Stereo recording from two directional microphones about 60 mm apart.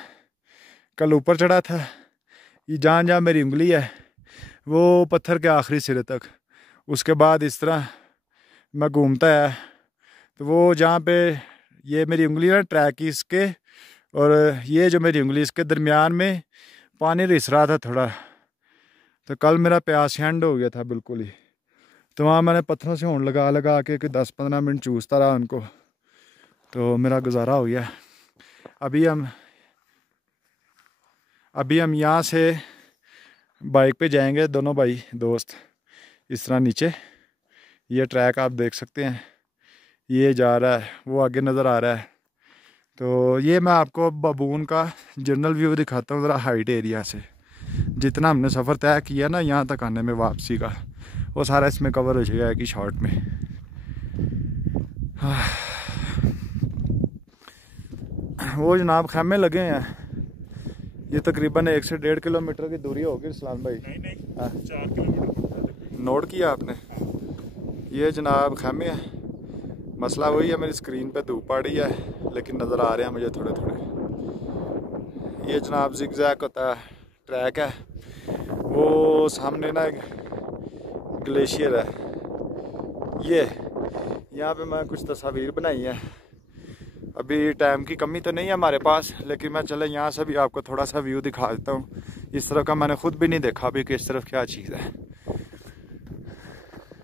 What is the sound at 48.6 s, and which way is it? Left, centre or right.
Speech, centre.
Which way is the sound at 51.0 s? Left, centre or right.
Right.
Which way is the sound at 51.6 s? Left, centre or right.
Right.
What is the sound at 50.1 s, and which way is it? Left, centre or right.
Speech, right.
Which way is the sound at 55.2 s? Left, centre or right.
Right.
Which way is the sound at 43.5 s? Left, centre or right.
Centre.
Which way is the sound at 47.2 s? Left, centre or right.
Right.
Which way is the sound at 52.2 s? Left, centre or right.
Right.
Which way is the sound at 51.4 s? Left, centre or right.
Right.